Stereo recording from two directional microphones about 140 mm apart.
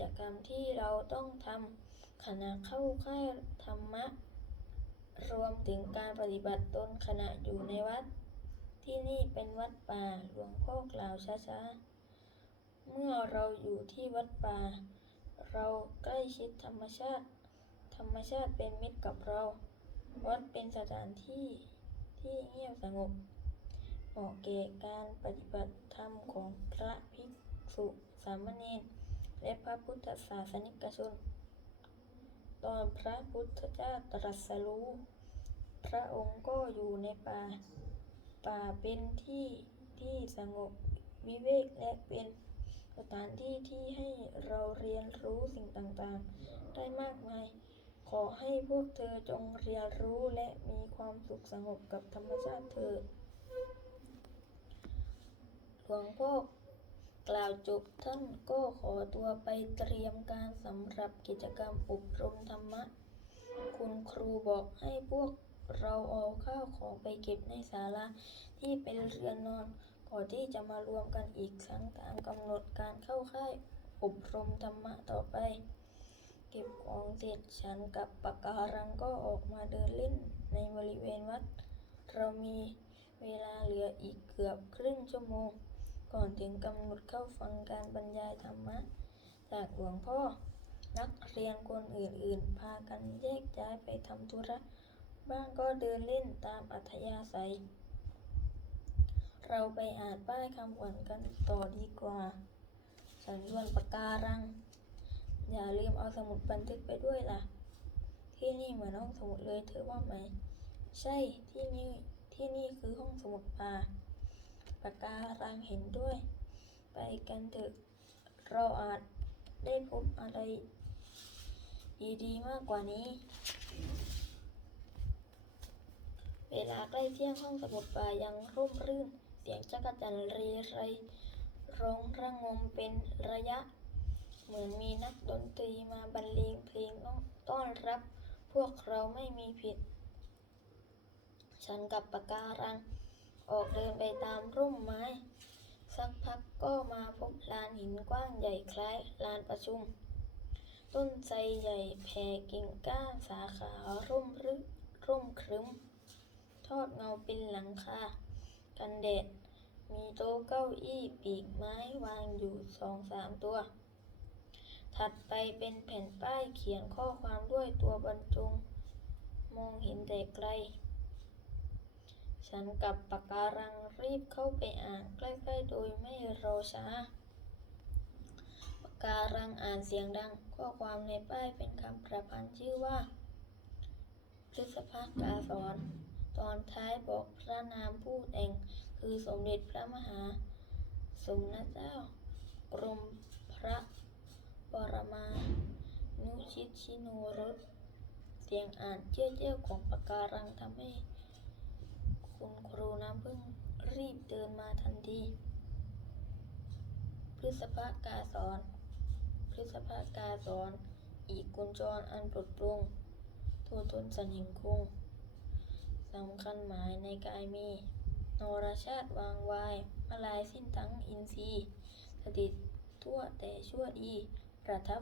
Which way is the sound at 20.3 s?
45° left (ahead or behind).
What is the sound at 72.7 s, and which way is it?
A woman's voice, 40° left (ahead or behind).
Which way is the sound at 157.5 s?
50° left (ahead or behind).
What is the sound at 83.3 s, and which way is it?
A woman's voice, 40° left (ahead or behind).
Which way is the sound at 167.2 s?
45° left (ahead or behind).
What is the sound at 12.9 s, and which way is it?
Child singing, 45° left (ahead or behind).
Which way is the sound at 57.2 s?
45° left (ahead or behind).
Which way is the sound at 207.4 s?
45° left (ahead or behind).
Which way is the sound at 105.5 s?
40° left (ahead or behind).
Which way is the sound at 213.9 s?
45° left (ahead or behind).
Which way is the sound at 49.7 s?
35° left (ahead or behind).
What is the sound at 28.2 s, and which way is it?
A woman's voice, 45° left (ahead or behind).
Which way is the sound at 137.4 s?
50° left (ahead or behind).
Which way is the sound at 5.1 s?
45° left (ahead or behind).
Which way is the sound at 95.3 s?
40° left (ahead or behind).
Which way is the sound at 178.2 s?
45° left (ahead or behind).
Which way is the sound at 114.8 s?
40° left (ahead or behind).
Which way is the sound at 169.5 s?
50° left (ahead or behind).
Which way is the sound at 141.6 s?
50° left (ahead or behind).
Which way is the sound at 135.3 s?
50° left (ahead or behind).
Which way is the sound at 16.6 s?
45° left (ahead or behind).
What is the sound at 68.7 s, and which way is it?
A woman's voice, 40° left (ahead or behind).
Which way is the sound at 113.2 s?
35° left (ahead or behind).